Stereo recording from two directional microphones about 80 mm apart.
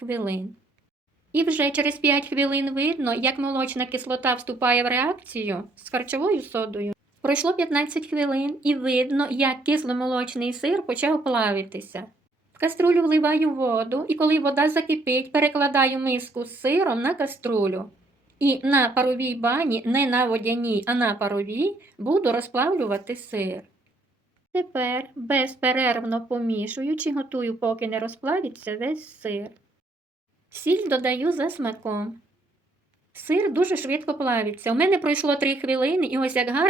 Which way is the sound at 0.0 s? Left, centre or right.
Right.